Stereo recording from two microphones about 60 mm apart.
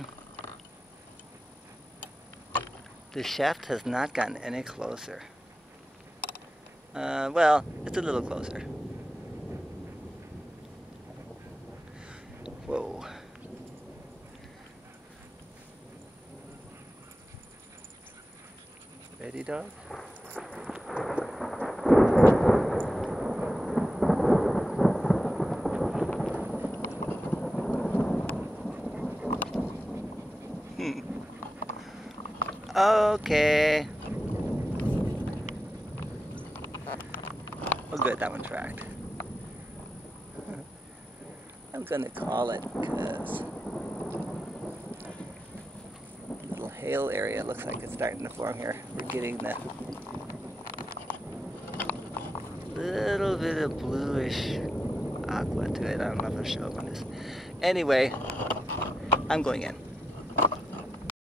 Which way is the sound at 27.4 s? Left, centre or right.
Centre.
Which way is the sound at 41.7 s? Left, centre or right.
Right.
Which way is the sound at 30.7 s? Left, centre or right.
Centre.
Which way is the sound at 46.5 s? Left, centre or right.
Right.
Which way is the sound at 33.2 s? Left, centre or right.
Centre.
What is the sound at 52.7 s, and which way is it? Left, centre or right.
Speech, centre.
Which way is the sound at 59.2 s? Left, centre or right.
Centre.